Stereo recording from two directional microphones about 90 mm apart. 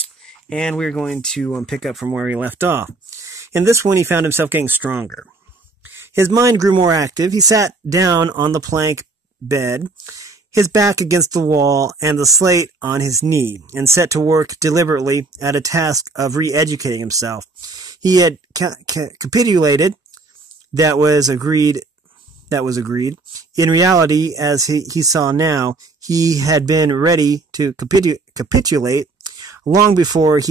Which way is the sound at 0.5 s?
10° left (ahead or behind).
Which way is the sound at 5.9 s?
30° right (ahead or behind).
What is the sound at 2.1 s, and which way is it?
Speech, 15° right (ahead or behind).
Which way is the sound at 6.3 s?
40° right (ahead or behind).